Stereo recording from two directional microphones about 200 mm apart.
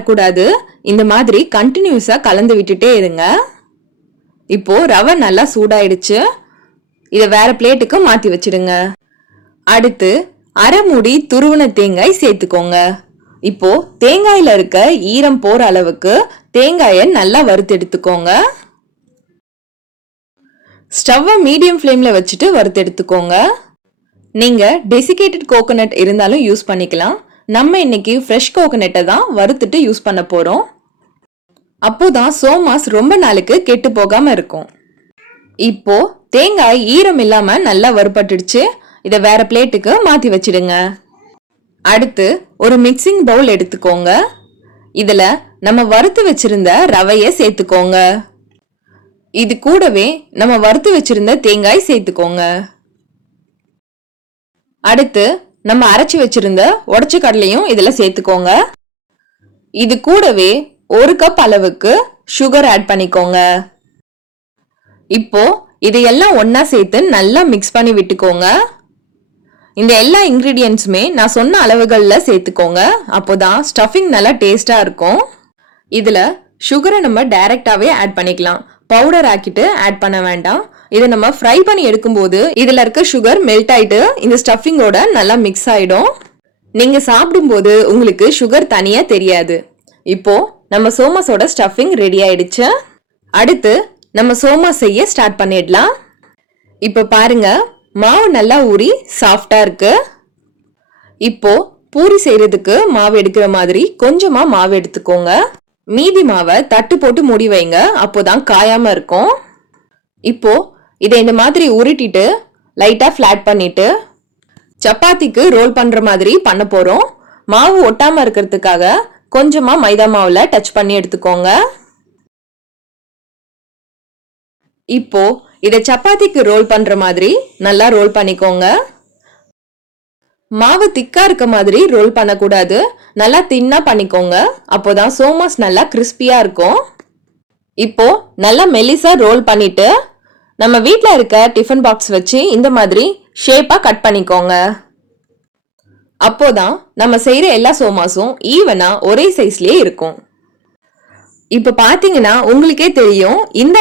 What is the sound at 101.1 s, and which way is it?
Speech, 40° right (ahead or behind).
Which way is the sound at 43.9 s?
45° right (ahead or behind).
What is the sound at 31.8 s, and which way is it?
Speech, 40° right (ahead or behind).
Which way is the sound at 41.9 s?
45° right (ahead or behind).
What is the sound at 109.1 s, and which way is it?
Speech, 20° right (ahead or behind).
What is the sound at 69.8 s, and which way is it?
Speech, 45° right (ahead or behind).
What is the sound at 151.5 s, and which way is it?
Speech, 40° right (ahead or behind).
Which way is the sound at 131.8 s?
45° right (ahead or behind).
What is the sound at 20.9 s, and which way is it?
Speech, 40° right (ahead or behind).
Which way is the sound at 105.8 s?
45° right (ahead or behind).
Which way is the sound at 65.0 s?
50° right (ahead or behind).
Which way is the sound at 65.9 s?
45° right (ahead or behind).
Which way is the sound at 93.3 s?
50° right (ahead or behind).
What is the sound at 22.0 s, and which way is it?
Speech, 40° right (ahead or behind).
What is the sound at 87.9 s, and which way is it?
Speech, 45° right (ahead or behind).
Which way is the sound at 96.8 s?
45° right (ahead or behind).